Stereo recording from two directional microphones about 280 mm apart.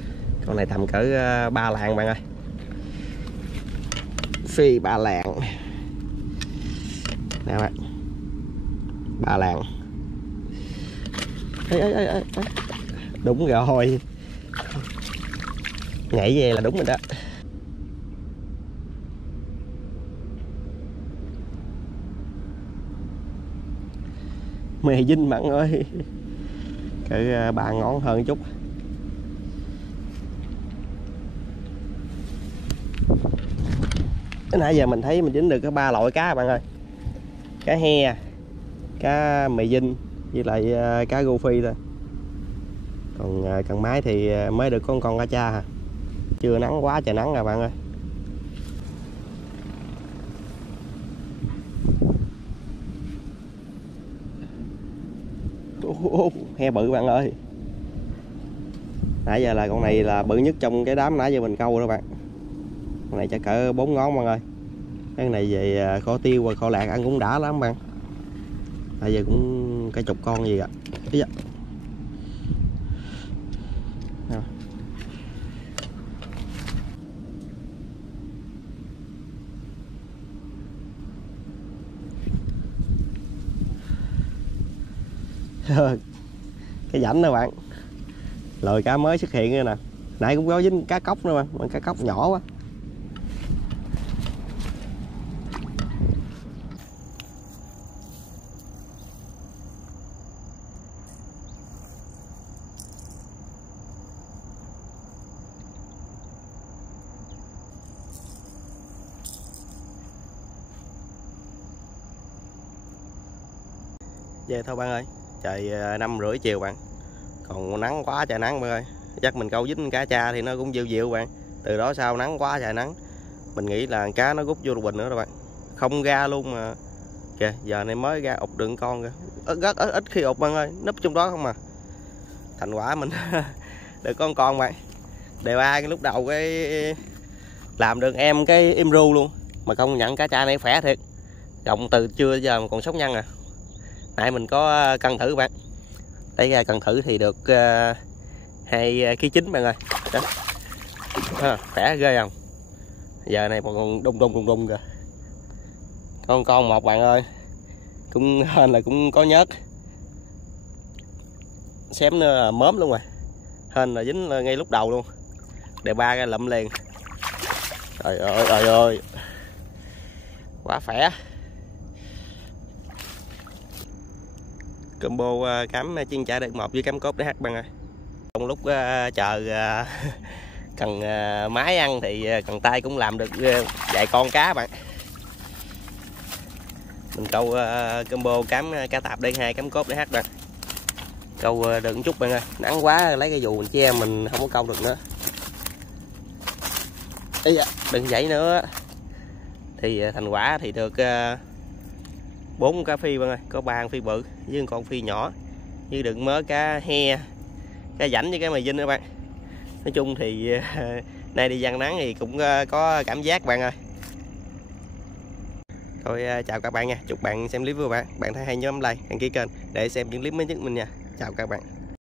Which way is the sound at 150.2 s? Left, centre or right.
Centre.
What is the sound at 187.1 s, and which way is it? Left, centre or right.
Speech, centre.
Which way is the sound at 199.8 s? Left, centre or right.
Centre.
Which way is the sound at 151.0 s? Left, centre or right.
Centre.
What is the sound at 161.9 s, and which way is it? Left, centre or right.
Speech, centre.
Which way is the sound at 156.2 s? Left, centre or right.
Centre.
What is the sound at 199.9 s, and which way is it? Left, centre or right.
Speech, centre.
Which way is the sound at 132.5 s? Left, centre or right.
Centre.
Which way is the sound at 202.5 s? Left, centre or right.
Centre.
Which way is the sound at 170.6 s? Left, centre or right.
Centre.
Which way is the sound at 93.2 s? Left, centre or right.
Centre.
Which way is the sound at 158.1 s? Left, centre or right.
Left.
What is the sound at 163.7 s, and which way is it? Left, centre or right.
Speech, centre.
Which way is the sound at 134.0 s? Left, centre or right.
Centre.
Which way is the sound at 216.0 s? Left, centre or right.
Centre.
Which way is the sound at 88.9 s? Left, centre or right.
Centre.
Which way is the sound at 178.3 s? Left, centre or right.
Centre.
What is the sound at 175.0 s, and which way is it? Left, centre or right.
Speech, centre.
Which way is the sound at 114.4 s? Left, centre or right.
Centre.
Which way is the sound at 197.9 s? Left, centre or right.
Centre.